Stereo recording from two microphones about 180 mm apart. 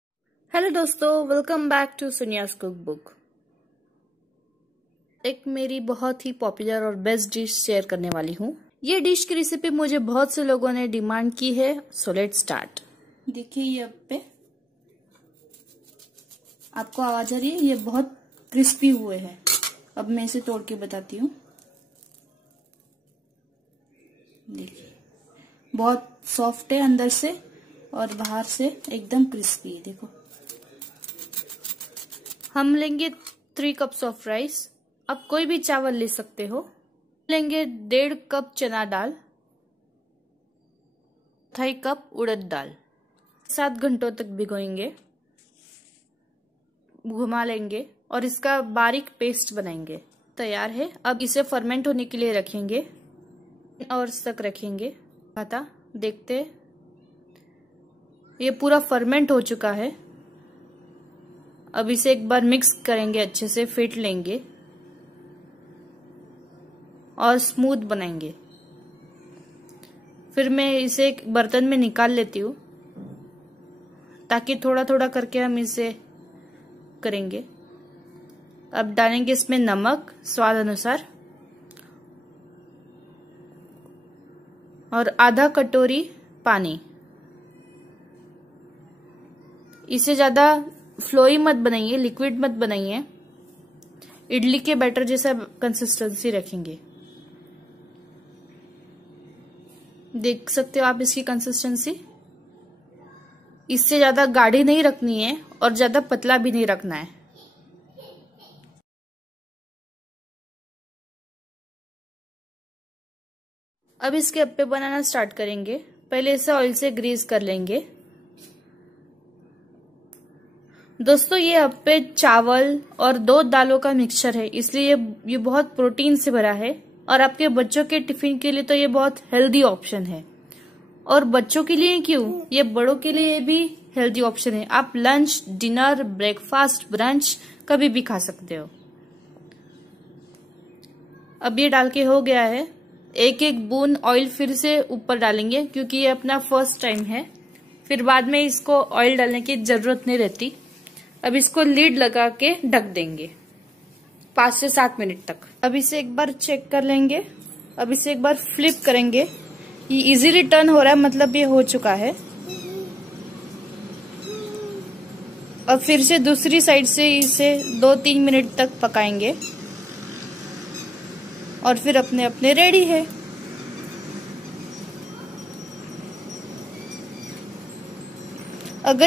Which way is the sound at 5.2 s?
Centre (ahead or behind).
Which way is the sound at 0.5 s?
10° right (ahead or behind).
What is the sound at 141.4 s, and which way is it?
A woman's voice, 5° right (ahead or behind).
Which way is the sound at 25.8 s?
15° right (ahead or behind).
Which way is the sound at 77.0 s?
Centre (ahead or behind).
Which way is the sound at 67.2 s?
Centre (ahead or behind).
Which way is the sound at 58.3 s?
5° right (ahead or behind).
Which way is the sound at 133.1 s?
15° right (ahead or behind).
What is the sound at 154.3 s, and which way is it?
A woman's voice, 10° right (ahead or behind).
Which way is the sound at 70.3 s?
Centre (ahead or behind).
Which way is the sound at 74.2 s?
Centre (ahead or behind).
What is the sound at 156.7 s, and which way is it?
A woman's voice, 10° right (ahead or behind).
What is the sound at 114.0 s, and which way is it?
A woman's voice, centre (ahead or behind).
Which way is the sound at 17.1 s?
10° right (ahead or behind).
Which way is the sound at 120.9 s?
Centre (ahead or behind).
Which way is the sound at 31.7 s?
Centre (ahead or behind).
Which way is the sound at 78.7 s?
Centre (ahead or behind).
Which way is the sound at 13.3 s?
10° right (ahead or behind).